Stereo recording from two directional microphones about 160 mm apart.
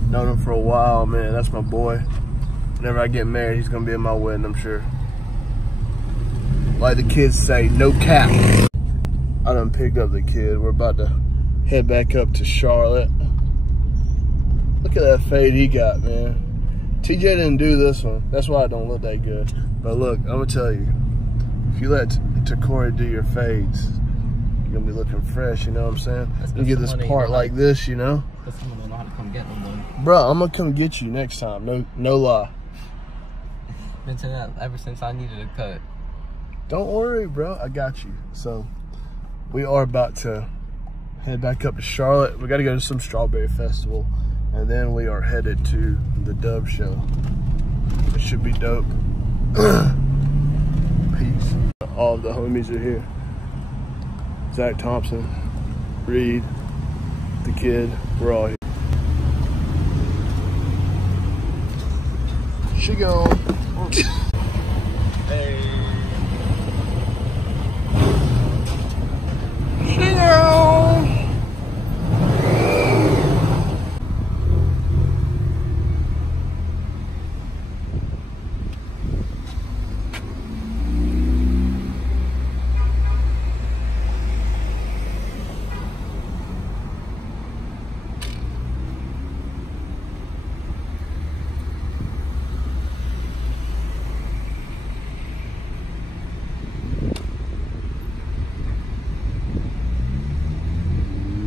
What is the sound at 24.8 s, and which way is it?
Speech, 10° left (ahead or behind).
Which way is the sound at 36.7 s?
35° left (ahead or behind).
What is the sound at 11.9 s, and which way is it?
Speech, 85° left.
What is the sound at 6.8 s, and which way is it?
Speech, 10° left (ahead or behind).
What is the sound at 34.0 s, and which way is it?
Speech, 25° right (ahead or behind).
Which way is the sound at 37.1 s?
20° left (ahead or behind).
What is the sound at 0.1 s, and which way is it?
Speech, 20° left (ahead or behind).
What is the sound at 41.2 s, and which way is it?
Speech, 20° left (ahead or behind).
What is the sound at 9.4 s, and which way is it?
Speech, 20° left (ahead or behind).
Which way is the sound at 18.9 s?
55° left (ahead or behind).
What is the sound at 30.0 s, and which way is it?
Speech, 35° left (ahead or behind).